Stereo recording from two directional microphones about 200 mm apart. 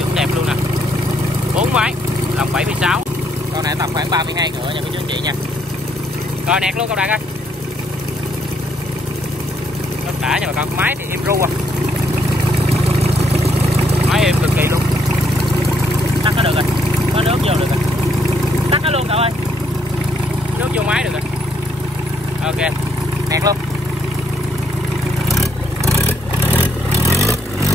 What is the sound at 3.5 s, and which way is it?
Speech, 20° right (ahead or behind).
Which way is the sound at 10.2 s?
5° right (ahead or behind).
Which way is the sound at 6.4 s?
5° right (ahead or behind).